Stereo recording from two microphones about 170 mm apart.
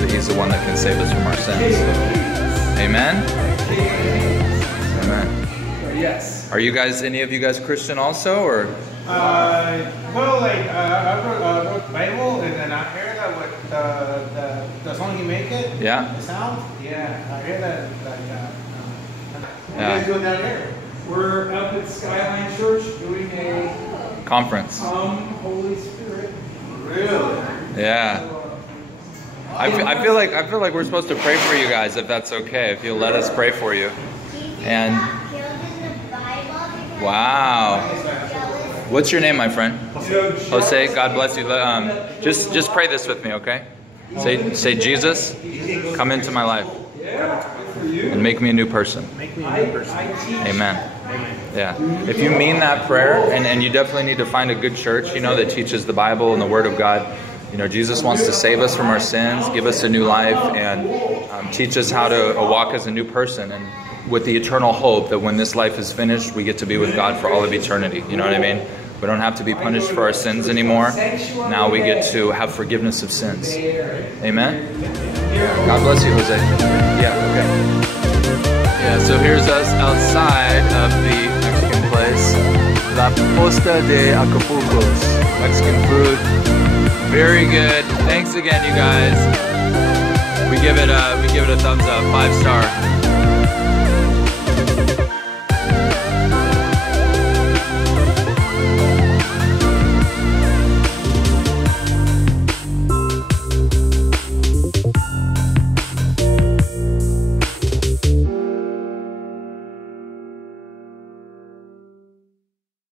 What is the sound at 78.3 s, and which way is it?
Speech, centre (ahead or behind).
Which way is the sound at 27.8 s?
5° right (ahead or behind).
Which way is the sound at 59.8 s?
25° right (ahead or behind).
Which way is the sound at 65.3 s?
20° right (ahead or behind).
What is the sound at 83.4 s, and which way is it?
A man's voice, 15° right (ahead or behind).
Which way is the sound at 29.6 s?
5° right (ahead or behind).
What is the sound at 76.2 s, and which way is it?
Music, centre (ahead or behind).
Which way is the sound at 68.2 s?
5° right (ahead or behind).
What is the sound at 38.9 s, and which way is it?
Speech, 5° left (ahead or behind).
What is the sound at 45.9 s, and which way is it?
A man's voice, 10° right (ahead or behind).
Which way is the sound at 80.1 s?
5° right (ahead or behind).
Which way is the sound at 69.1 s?
10° right (ahead or behind).